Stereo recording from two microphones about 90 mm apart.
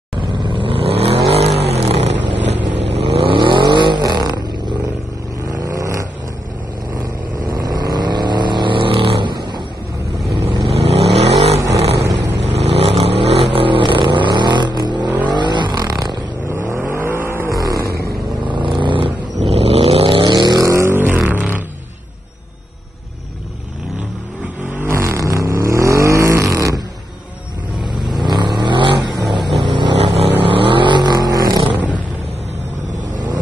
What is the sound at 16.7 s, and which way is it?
Vehicle, 25° right (ahead or behind).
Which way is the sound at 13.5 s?
75° right (ahead or behind).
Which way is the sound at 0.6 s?
85° right.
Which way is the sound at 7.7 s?
45° right (ahead or behind).